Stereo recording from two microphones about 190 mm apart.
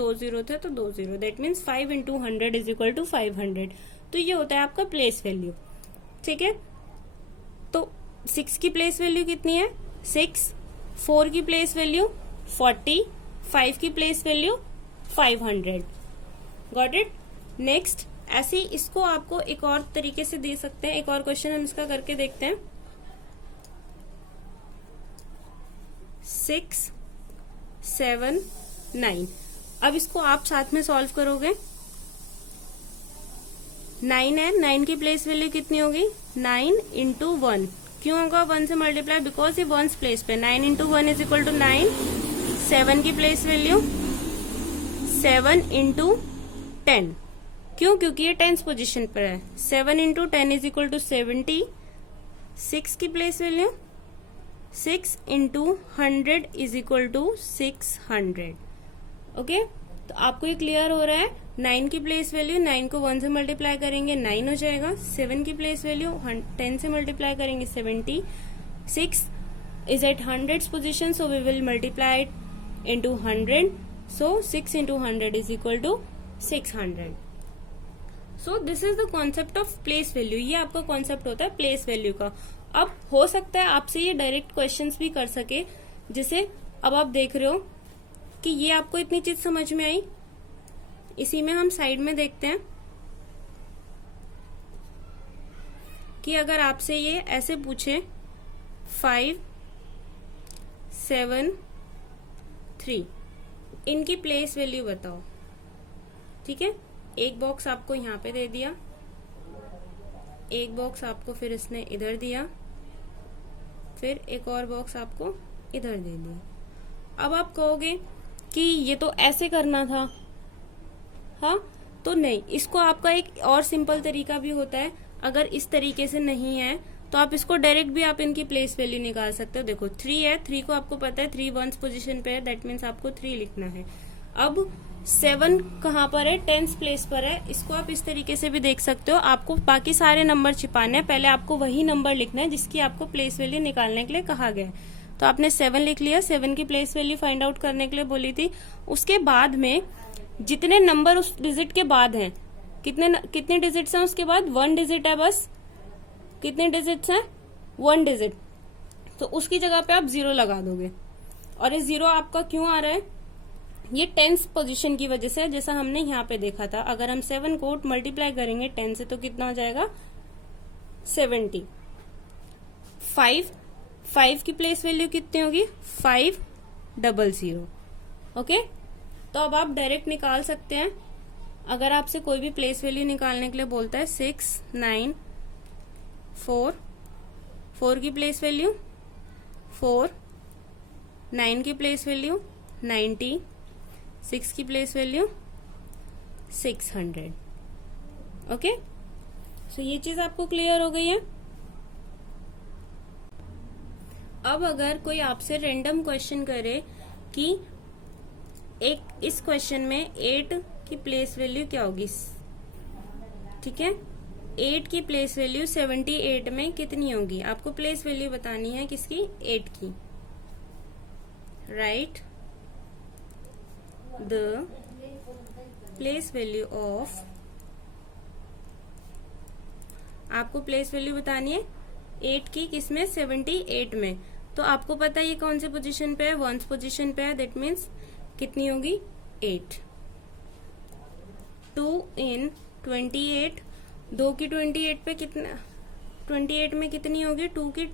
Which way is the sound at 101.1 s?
55° left (ahead or behind).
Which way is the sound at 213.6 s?
55° left (ahead or behind).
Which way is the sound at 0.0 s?
55° left (ahead or behind).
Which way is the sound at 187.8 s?
55° left (ahead or behind).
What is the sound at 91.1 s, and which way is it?
A woman's voice, 55° left (ahead or behind).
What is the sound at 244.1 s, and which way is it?
A woman's voice, 50° left (ahead or behind).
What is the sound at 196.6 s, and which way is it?
Speech, 45° left (ahead or behind).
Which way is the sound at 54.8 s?
50° left (ahead or behind).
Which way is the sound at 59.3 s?
40° left (ahead or behind).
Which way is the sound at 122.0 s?
45° left (ahead or behind).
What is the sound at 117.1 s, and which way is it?
A woman's voice, 55° left (ahead or behind).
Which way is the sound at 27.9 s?
55° left (ahead or behind).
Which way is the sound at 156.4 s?
30° left (ahead or behind).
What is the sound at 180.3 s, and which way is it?
A woman's voice, 40° left (ahead or behind).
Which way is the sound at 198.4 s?
40° left (ahead or behind).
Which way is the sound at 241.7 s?
65° left (ahead or behind).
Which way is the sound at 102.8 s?
60° left (ahead or behind).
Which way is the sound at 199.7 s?
25° left (ahead or behind).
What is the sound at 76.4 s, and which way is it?
A woman's voice, 45° left (ahead or behind).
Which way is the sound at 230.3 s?
55° left (ahead or behind).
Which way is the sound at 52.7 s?
55° left (ahead or behind).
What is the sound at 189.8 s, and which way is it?
A woman's voice, 55° left (ahead or behind).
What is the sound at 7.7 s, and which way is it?
A woman's voice, 45° left (ahead or behind).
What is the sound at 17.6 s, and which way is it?
A woman's voice, 50° left (ahead or behind).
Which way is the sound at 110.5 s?
55° left (ahead or behind).